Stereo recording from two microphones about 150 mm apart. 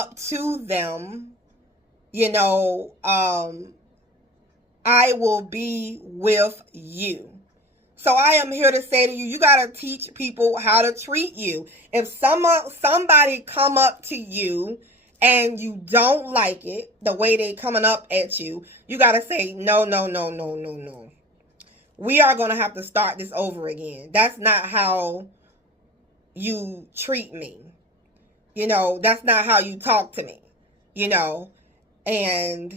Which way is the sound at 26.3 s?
15° right (ahead or behind).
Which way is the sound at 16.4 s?
10° right (ahead or behind).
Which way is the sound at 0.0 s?
20° right (ahead or behind).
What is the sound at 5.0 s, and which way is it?
Speech, 15° right (ahead or behind).